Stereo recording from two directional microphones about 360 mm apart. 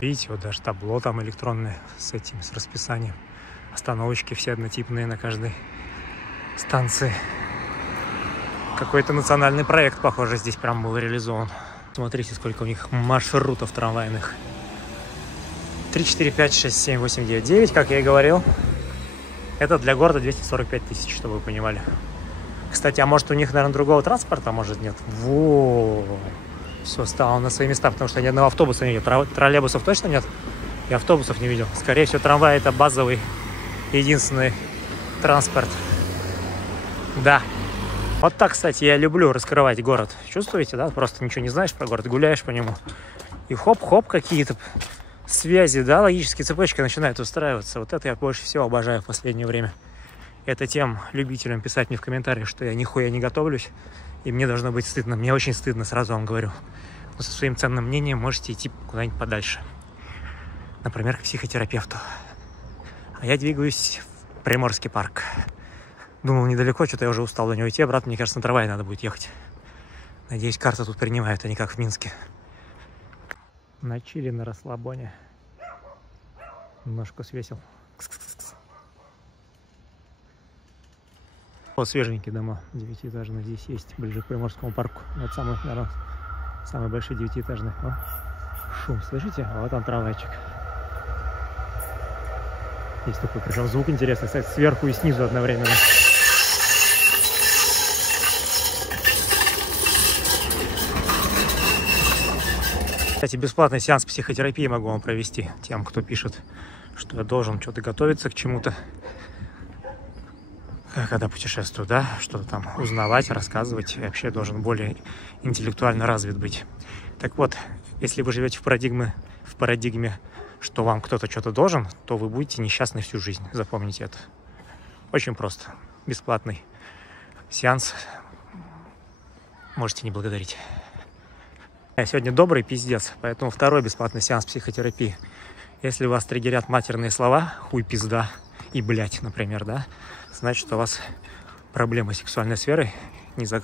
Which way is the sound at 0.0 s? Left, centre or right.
Centre.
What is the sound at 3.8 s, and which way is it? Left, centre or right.
Speech, centre.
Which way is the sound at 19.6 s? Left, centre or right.
Centre.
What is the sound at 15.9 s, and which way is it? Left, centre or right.
Speech, centre.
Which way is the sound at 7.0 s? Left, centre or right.
Centre.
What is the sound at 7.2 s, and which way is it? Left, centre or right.
Vehicle, left.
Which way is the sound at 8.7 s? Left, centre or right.
Centre.